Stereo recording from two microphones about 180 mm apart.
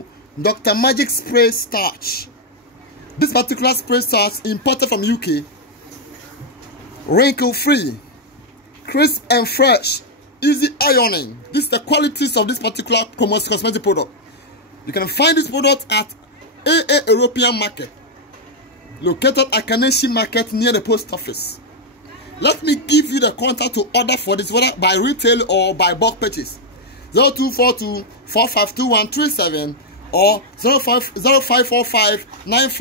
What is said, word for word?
Doctor Magic Spray Starch. This particular spray starch, imported from U K, wrinkle free, crisp and fresh, easy ironing. This is the qualities of this particular cosmetic product. You can find this product at A A European Market, located at Kaneshi Market near the post office. Let me give you the contact to order for this, whether by retail or by bulk purchase. zero two four two, four five two one three seven or zero five four five nine four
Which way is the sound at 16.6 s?
70° left (ahead or behind).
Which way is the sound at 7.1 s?
60° left (ahead or behind).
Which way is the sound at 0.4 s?
60° left (ahead or behind).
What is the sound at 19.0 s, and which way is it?
Speech, 70° left (ahead or behind).